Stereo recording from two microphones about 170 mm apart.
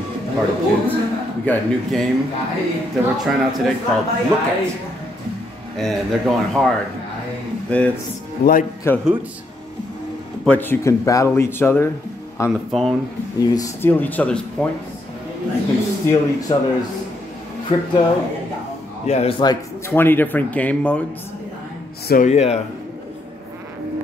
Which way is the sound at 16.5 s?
25° left (ahead or behind).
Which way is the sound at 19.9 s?
10° left (ahead or behind).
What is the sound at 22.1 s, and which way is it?
Speech, 50° left (ahead or behind).